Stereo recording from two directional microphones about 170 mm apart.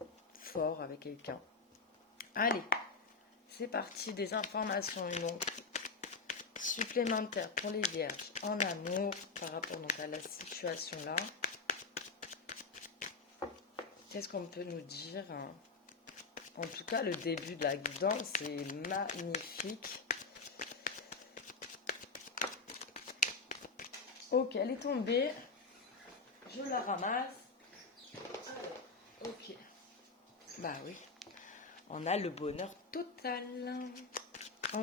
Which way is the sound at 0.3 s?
60° left (ahead or behind).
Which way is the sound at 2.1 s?
55° left (ahead or behind).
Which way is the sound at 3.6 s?
70° left (ahead or behind).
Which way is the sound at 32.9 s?
65° left (ahead or behind).